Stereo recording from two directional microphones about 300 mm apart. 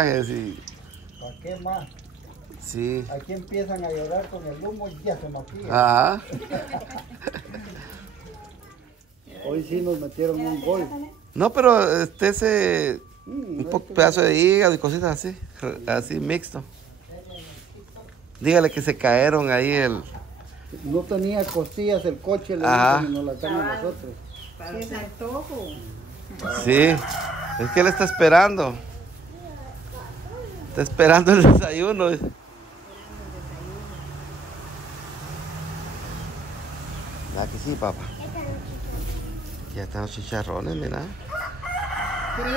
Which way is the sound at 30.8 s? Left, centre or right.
Centre.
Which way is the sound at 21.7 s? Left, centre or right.
Centre.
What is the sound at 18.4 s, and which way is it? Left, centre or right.
Speech, centre.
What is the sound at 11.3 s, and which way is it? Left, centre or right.
Speech, centre.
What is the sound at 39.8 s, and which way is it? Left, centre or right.
Speech, centre.